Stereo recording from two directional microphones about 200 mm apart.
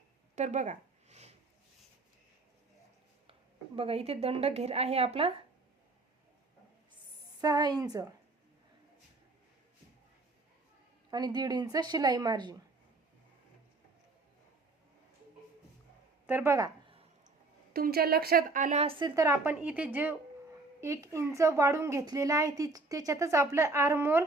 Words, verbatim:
तर बघा बघा इथे दंड घेर आहे आपला सहा इंच आणि दीड इंच शिलाई मार्जिन. तर बघा तुमच्या लक्षात आलं असेल तर आपण इथे जे एक इंच वाढून घेतलेला आहे ती त्याच्यातच आपलं आर्महोल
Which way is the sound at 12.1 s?
20° right (ahead or behind).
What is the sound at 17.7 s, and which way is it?
A woman's voice, 50° right (ahead or behind).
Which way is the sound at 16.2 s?
10° right (ahead or behind).